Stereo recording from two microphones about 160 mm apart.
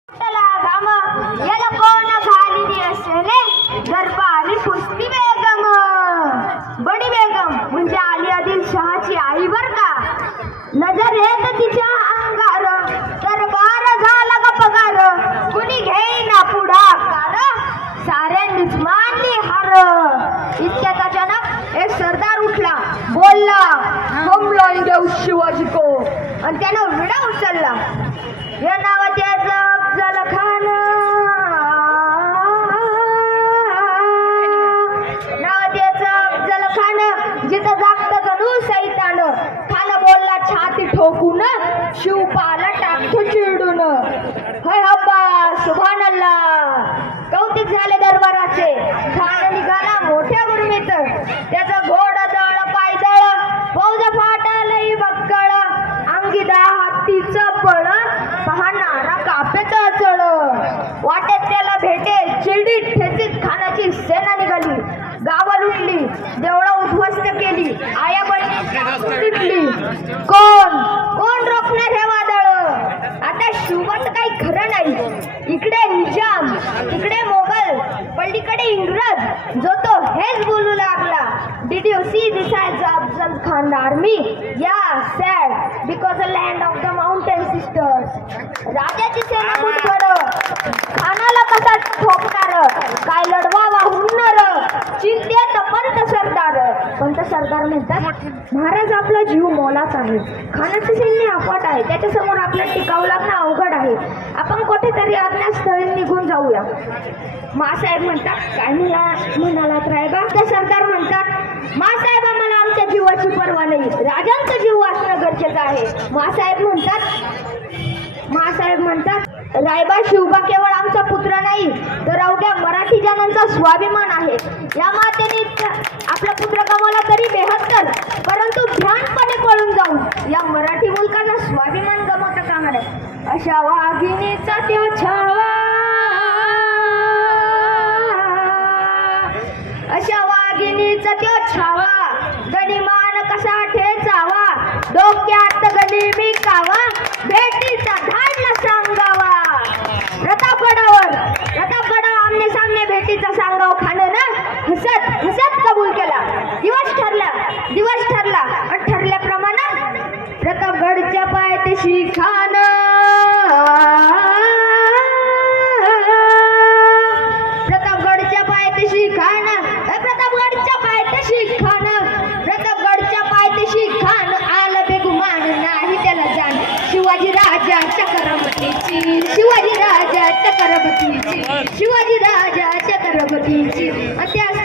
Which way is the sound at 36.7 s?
5° left (ahead or behind).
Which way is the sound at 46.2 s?
40° left (ahead or behind).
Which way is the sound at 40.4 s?
40° left (ahead or behind).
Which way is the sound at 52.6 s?
40° left (ahead or behind).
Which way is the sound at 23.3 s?
Centre (ahead or behind).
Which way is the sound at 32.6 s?
30° right (ahead or behind).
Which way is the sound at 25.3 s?
25° right (ahead or behind).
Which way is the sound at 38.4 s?
30° left (ahead or behind).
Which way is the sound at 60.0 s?
15° left (ahead or behind).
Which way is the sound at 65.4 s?
20° left (ahead or behind).